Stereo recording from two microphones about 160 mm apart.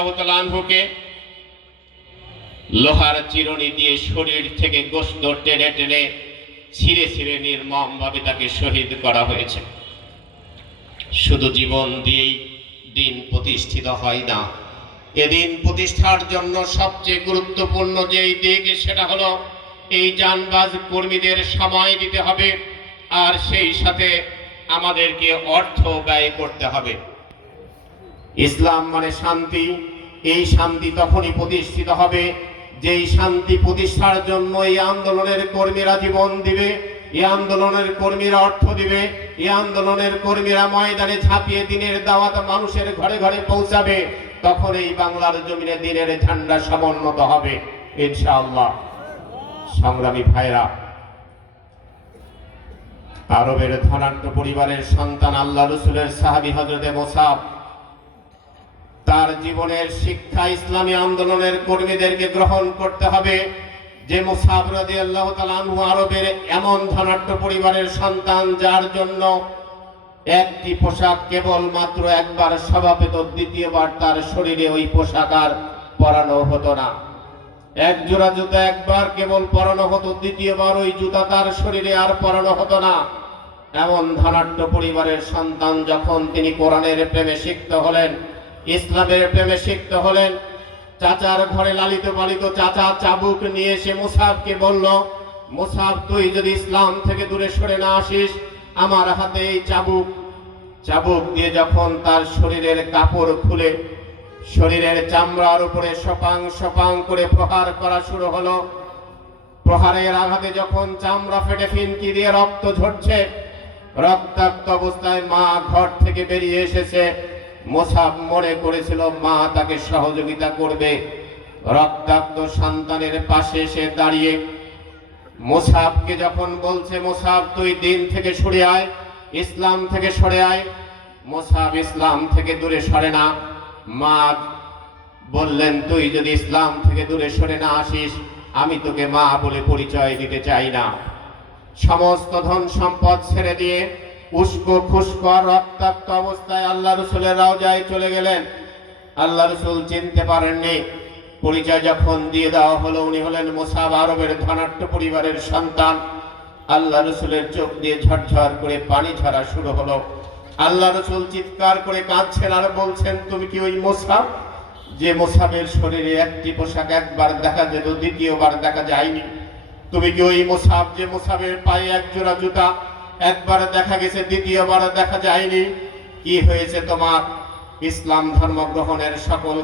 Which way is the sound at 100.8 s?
50° left (ahead or behind).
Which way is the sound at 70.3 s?
75° left (ahead or behind).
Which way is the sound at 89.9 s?
55° left (ahead or behind).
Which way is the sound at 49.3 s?
60° right (ahead or behind).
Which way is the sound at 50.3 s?
75° left (ahead or behind).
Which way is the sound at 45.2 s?
70° left (ahead or behind).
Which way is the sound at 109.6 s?
50° left (ahead or behind).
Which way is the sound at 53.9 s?
70° left (ahead or behind).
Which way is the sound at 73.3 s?
55° left (ahead or behind).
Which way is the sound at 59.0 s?
70° left (ahead or behind).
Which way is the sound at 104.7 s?
55° left (ahead or behind).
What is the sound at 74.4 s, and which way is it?
A man's voice, 50° left (ahead or behind).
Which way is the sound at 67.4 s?
70° left (ahead or behind).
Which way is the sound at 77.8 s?
55° left (ahead or behind).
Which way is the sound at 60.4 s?
65° left (ahead or behind).